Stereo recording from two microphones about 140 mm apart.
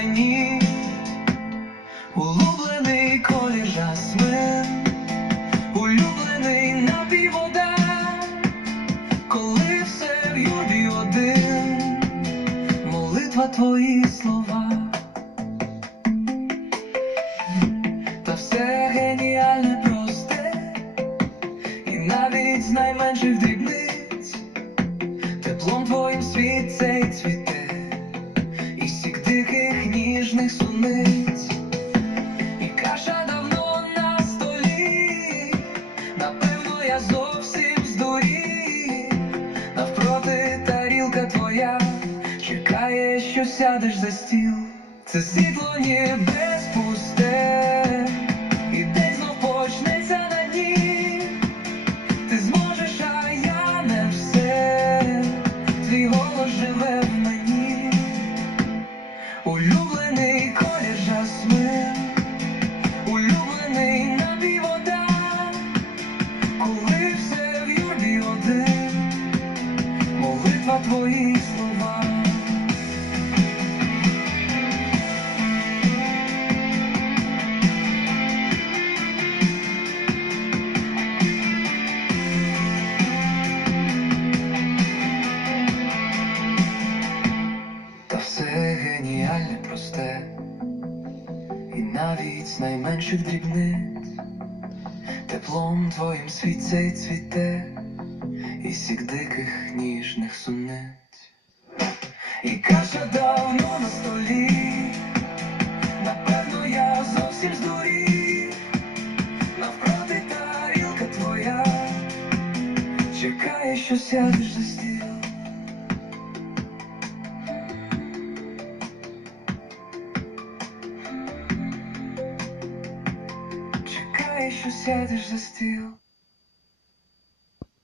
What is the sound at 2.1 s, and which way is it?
Music, 35° left (ahead or behind).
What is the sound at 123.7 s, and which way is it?
Music, 30° left (ahead or behind).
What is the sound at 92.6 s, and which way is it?
Music, 30° left (ahead or behind).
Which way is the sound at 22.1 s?
35° left (ahead or behind).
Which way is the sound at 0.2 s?
35° left (ahead or behind).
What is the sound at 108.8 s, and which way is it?
Music, 30° left (ahead or behind).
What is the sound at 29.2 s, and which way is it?
Music, 35° left (ahead or behind).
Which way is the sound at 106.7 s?
30° left (ahead or behind).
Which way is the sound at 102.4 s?
30° left (ahead or behind).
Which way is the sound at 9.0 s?
30° left (ahead or behind).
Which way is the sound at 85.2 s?
30° left (ahead or behind).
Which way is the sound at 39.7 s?
30° left (ahead or behind).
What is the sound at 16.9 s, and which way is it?
Music, 35° left (ahead or behind).